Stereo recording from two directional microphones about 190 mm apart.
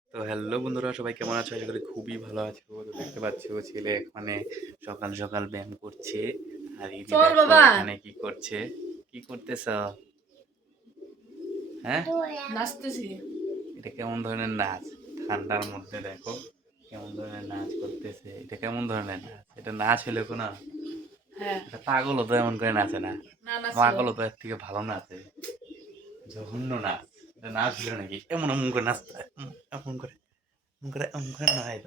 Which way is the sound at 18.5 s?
15° right (ahead or behind).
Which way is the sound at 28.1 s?
5° right (ahead or behind).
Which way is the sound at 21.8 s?
5° right (ahead or behind).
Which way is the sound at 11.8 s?
5° right (ahead or behind).